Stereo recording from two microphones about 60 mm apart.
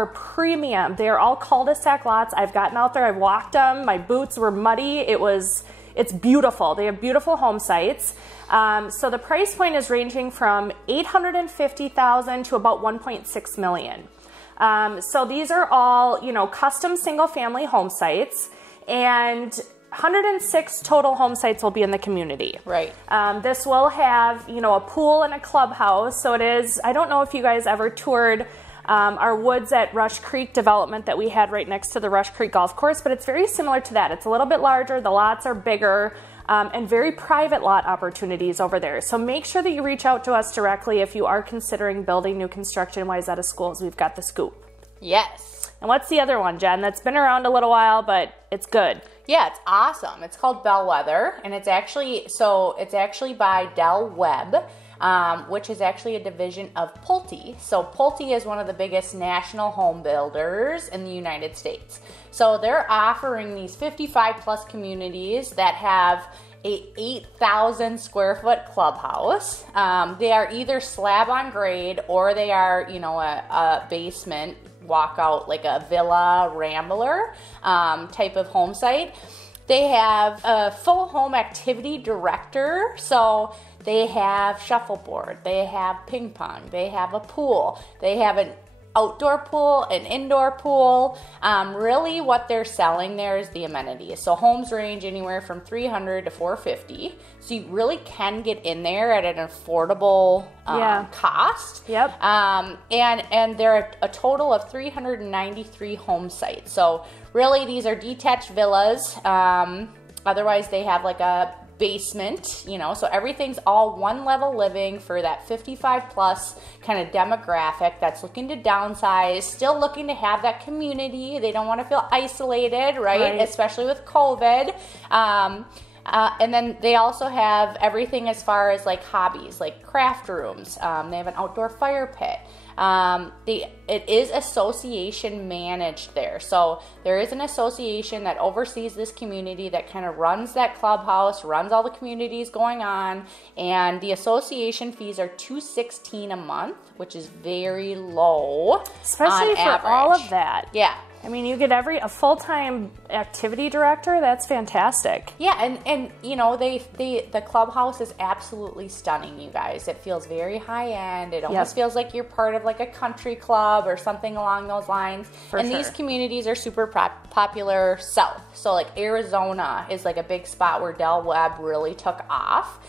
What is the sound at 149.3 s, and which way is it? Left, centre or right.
Speech, right.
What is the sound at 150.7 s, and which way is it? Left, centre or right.
A woman's voice, centre.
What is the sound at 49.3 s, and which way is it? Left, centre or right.
A woman's voice, centre.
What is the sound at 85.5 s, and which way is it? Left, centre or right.
Speech, centre.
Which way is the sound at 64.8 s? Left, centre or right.
Centre.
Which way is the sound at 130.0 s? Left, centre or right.
Centre.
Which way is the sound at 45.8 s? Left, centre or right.
Right.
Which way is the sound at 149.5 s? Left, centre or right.
Centre.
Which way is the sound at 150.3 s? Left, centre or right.
Right.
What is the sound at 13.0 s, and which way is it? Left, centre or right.
A woman's voice, right.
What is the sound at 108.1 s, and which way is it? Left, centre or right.
A woman's voice, centre.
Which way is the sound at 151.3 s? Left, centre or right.
Right.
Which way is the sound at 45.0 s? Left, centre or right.
Centre.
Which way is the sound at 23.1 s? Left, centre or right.
Right.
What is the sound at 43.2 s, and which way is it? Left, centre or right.
Speech, right.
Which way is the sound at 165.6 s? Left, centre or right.
Right.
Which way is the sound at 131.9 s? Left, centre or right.
Centre.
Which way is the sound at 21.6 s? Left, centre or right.
Right.